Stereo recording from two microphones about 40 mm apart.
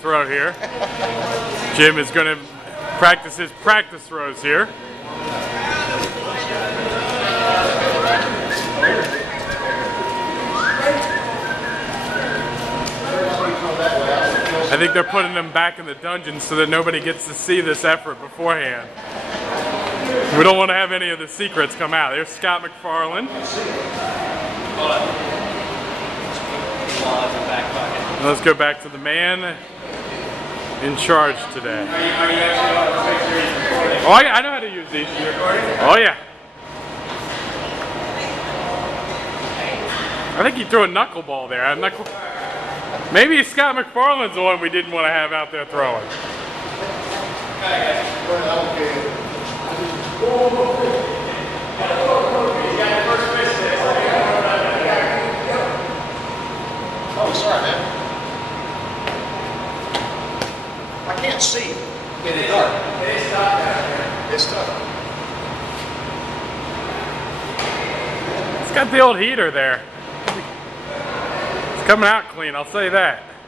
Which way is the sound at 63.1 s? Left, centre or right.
Left.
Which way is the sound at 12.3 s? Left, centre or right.
Centre.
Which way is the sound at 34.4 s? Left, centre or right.
Left.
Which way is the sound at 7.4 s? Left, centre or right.
Right.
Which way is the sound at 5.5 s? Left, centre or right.
Centre.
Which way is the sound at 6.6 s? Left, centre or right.
Centre.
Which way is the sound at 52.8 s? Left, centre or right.
Left.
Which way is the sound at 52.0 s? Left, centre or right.
Left.